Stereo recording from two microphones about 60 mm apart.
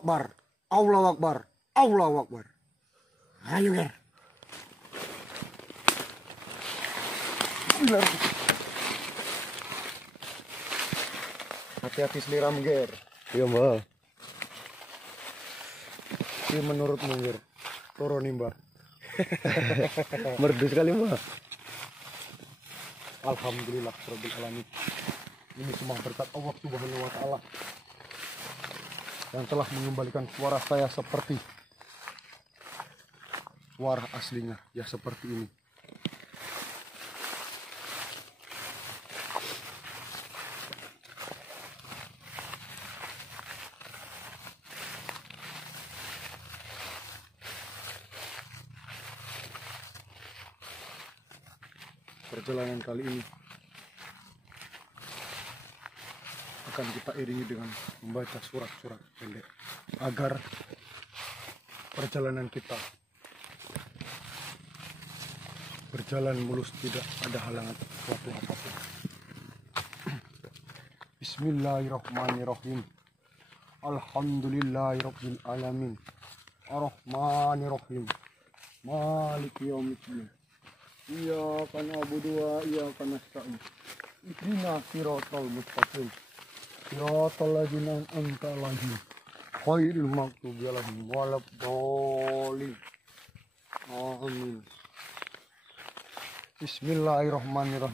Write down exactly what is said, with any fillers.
Akbar, Allahu Akbar, Allahu Akbar. Ayo ger. Hati-hati seliram ger. Iya mbak. Ini menurutmu ger, toro nih mbak. Merdu sekali mbak. Alhamdulillah rabbil alamin. Ini semua berkat Allah Subhanahu wa taala yang telah mengembalikan suara saya seperti suara aslinya, ya seperti ini. Perjalanan kali ini akan kita iringi dengan membaca surat-surat pendek agar perjalanan kita berjalan mulus, tidak ada halangan suatu apapun. Bismillahirrahmanirrahim. Alhamdulillahirabbil alamin. Arrahmanirrahim. Maliki yaumiddin. Iyyaka na'budu wa iyyaka nasta'in. Ihdinas siratal mustaqim. Siratal ladzina an'amta 'alaihim ghairil maghdubi 'alaihim waladdallin. Amin. Bismillahirrahmanirrahim.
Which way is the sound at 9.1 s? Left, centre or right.
Left.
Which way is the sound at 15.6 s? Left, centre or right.
Centre.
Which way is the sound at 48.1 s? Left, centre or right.
Centre.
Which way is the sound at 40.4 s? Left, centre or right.
Right.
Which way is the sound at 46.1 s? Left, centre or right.
Centre.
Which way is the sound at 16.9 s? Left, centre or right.
Centre.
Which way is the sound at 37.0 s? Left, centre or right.
Centre.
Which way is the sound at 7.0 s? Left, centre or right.
Centre.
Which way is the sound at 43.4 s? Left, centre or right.
Centre.